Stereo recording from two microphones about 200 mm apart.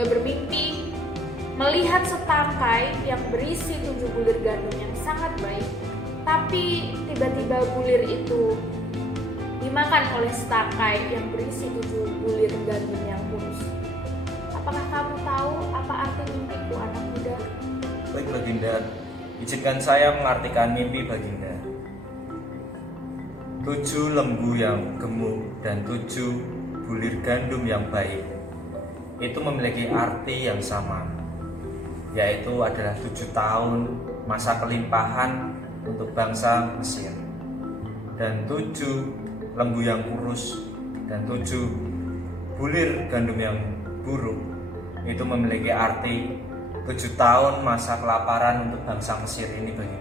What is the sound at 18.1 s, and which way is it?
A man's voice, 15° right (ahead or behind).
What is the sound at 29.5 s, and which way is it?
A man's voice, 15° right (ahead or behind).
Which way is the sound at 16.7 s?
Centre (ahead or behind).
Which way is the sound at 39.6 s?
15° right (ahead or behind).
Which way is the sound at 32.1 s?
15° right (ahead or behind).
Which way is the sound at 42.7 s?
15° right (ahead or behind).